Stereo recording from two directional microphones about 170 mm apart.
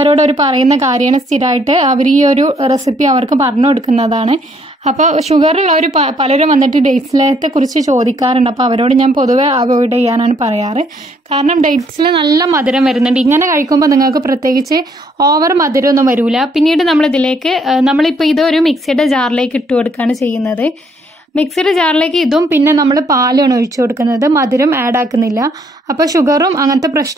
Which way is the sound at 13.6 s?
20° right (ahead or behind).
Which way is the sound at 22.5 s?
15° right (ahead or behind).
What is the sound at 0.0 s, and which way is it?
A woman's voice, 40° right (ahead or behind).